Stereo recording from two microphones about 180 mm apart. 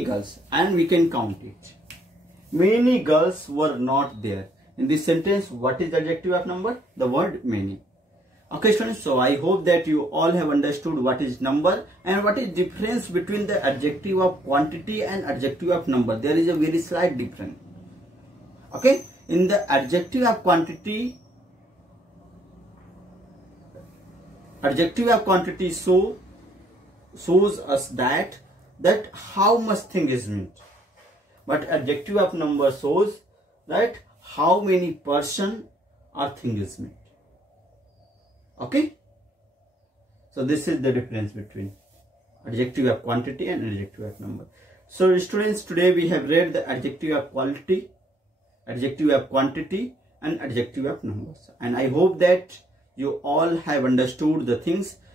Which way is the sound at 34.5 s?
15° right (ahead or behind).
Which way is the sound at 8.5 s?
15° right (ahead or behind).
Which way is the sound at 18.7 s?
15° right (ahead or behind).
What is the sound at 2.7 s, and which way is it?
Speech, 10° right (ahead or behind).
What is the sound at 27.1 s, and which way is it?
Speech, 15° right (ahead or behind).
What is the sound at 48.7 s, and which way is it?
Speech, 15° right (ahead or behind).